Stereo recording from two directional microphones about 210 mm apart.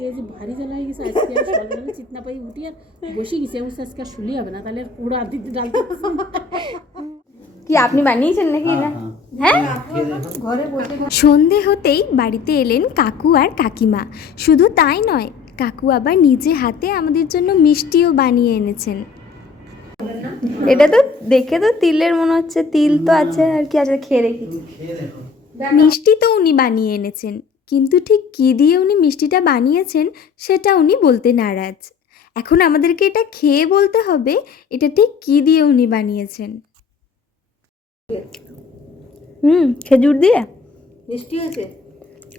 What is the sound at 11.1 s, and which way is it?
A woman's voice, 50° left (ahead or behind).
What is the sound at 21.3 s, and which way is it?
A woman's voice, centre (ahead or behind).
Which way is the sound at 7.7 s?
15° left (ahead or behind).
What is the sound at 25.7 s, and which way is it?
Speech, 45° left (ahead or behind).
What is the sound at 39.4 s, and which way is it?
A woman's voice, centre (ahead or behind).